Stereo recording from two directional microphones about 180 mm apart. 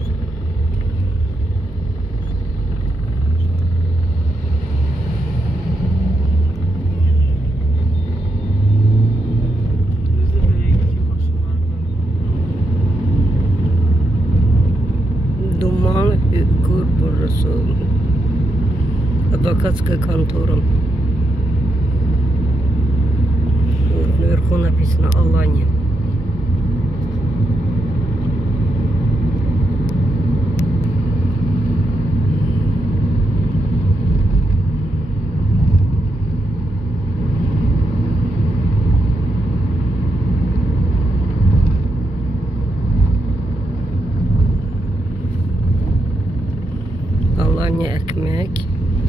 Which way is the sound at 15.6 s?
25° right (ahead or behind).